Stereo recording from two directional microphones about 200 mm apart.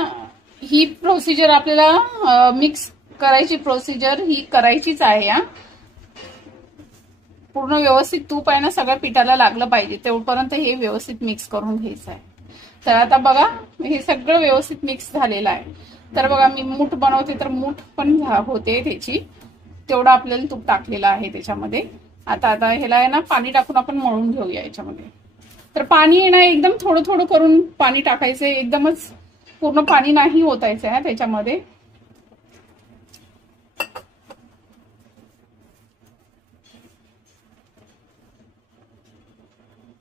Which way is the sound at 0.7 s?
20° right (ahead or behind).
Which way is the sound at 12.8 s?
20° right (ahead or behind).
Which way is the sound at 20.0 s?
15° right (ahead or behind).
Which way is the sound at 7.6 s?
15° right (ahead or behind).